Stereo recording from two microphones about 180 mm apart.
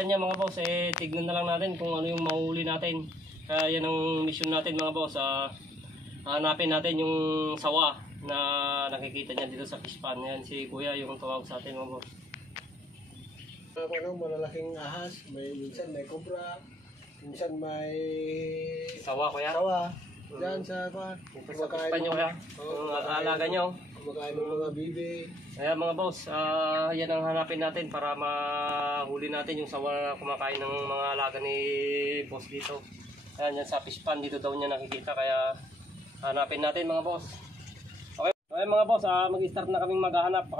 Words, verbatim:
Yan mga boss, eh, tignan na lang natin kung ano yung mahuli natin. Kaya yan ang mission natin mga boss. Uh, hanapin natin yung sawa na nakikita niya dito sa fish pan. Yan si kuya yung tawag sa atin mga boss. Ano, malalaking ahas, may minsan may cobra, minsan may sawa kuya. Sawa. Diyan sa pa. Kumakain nyo kaya. Ang alaga nyo. Kumakain ng mga bibi. Kaya mga boss, uh, yan ang hanapin natin para mahuli natin yung sawa na kumakain ng mga alaga ni boss dito. Ayan, yan sa fish pan dito daw niya nakikita. Kaya hanapin natin mga boss. Okay, okay mga boss, uh, mag-start na kaming maghahanap.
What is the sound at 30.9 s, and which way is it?
A man's voice, 20° right (ahead or behind).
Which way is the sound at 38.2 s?
30° right (ahead or behind).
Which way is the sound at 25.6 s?
10° right (ahead or behind).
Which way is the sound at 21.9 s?
15° right (ahead or behind).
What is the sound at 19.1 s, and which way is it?
Speech, 25° left (ahead or behind).